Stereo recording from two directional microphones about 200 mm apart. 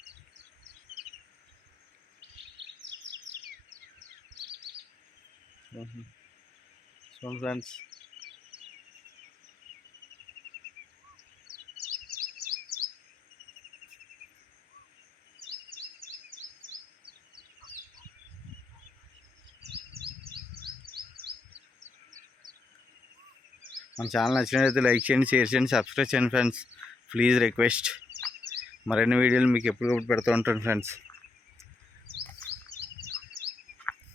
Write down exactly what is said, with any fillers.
చూడండి ఫ్రెండ్స్, మన ఛానల్ నచ్చినట్లయితే లైక్ చేయండి, షేర్ చేయండి, సబ్స్క్రైబ్ చేయండి ఫ్రెండ్స్. Please request. మరిన్ని వీడియోలు మీకు ఎప్పటికప్పుడు పెడుతూ ఉంటాను ఫ్రెండ్స్.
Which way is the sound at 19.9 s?
50° right (ahead or behind).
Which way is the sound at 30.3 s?
10° right (ahead or behind).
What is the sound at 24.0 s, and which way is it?
Speech, centre (ahead or behind).